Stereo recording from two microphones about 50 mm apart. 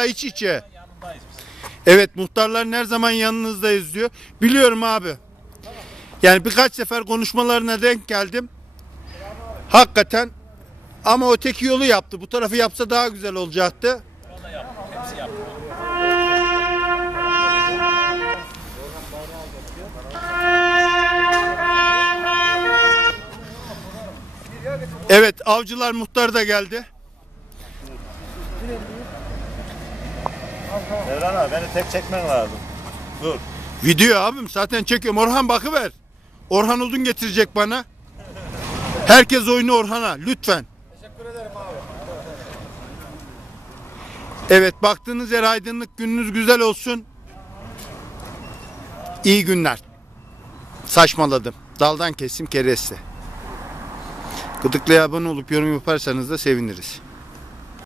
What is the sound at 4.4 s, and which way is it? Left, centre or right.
Speech, centre.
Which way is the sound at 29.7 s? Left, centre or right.
Centre.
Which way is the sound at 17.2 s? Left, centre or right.
Right.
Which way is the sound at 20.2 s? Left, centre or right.
Right.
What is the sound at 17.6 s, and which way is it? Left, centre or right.
Vehicle, right.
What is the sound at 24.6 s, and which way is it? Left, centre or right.
A man's voice, centre.